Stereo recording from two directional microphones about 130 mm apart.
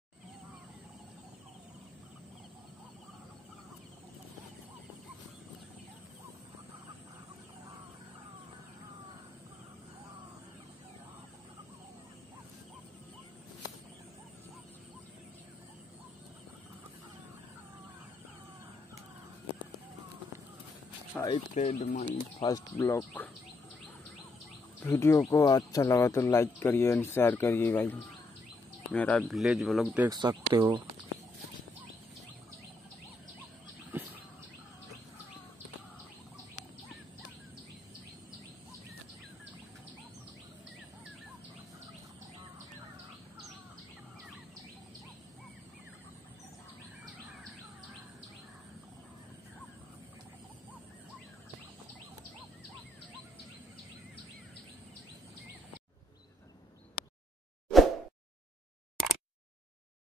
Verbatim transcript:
I played my first blog. Video को अच्छा लगा तो लाइक करिए एंड शेयर करिए भाई। मेरा विलेज ब्लॉग देख सकते हो।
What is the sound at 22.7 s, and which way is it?
Speech, 20° left (ahead or behind).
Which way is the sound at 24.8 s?
20° left (ahead or behind).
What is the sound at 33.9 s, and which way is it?
Bird, 20° right (ahead or behind).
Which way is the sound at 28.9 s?
10° left (ahead or behind).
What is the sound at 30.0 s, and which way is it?
Speech, 35° right (ahead or behind).